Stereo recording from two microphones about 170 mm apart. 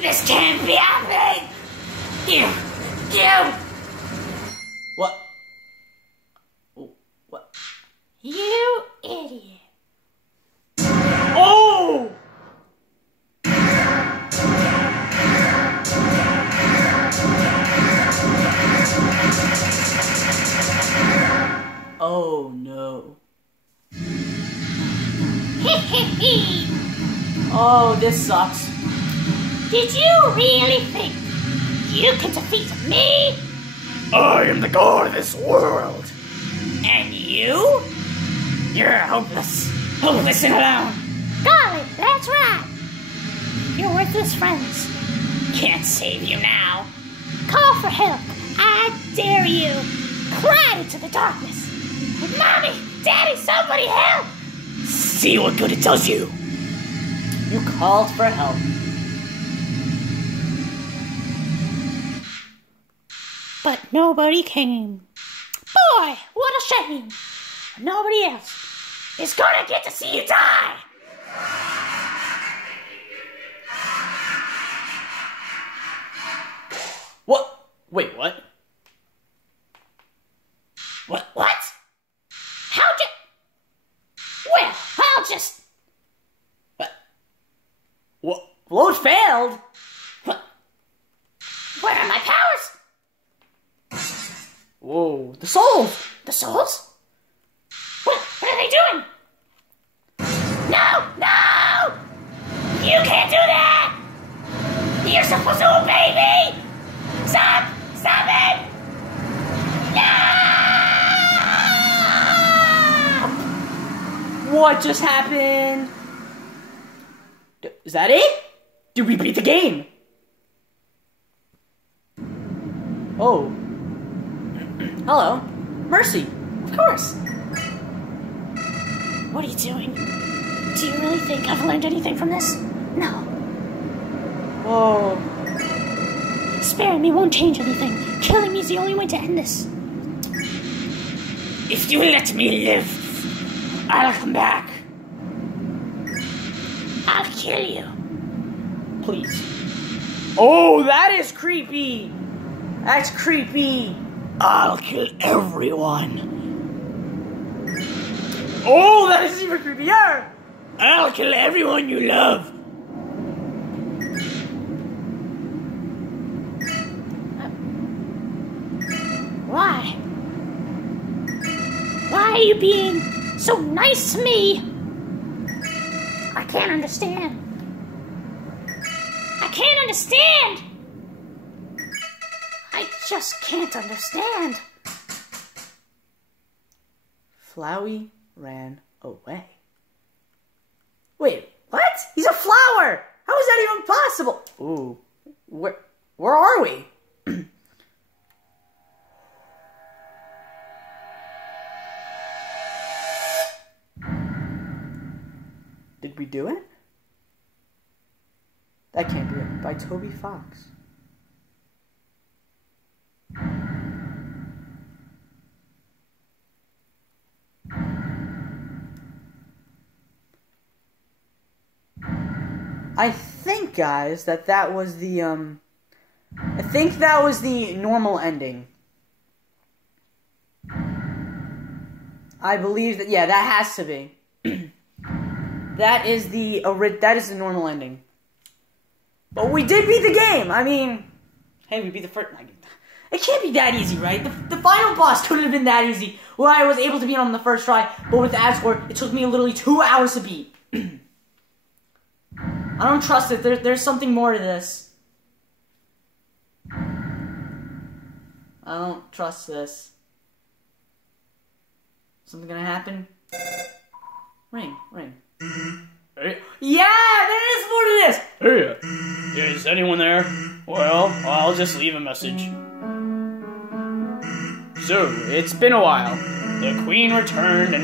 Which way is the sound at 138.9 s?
45° right (ahead or behind).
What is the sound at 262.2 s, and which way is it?
A child's voice, 30° right (ahead or behind).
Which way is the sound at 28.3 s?
35° right (ahead or behind).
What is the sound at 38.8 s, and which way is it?
Speech, 25° right (ahead or behind).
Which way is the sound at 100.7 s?
25° right (ahead or behind).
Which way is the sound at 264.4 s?
30° right (ahead or behind).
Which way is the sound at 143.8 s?
25° right (ahead or behind).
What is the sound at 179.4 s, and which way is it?
A child's voice, 35° right (ahead or behind).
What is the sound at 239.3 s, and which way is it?
Speech, 25° right (ahead or behind).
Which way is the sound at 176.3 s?
15° right (ahead or behind).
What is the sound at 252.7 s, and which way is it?
Speech, 30° right (ahead or behind).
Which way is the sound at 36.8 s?
40° right (ahead or behind).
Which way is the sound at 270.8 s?
30° right (ahead or behind).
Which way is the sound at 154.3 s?
30° right (ahead or behind).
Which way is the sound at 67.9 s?
30° right (ahead or behind).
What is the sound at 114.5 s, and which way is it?
Speech, 30° right (ahead or behind).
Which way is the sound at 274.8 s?
30° right (ahead or behind).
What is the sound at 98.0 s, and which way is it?
Dog, 40° right (ahead or behind).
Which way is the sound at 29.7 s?
35° right (ahead or behind).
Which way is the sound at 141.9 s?
45° right (ahead or behind).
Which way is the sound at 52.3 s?
40° right (ahead or behind).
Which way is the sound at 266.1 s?
25° right (ahead or behind).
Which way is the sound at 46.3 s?
40° right (ahead or behind).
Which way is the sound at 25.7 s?
30° right (ahead or behind).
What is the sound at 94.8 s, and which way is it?
Speech, 30° right (ahead or behind).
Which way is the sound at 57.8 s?
30° right (ahead or behind).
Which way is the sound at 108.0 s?
45° right (ahead or behind).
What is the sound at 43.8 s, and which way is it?
A child's voice, 40° right (ahead or behind).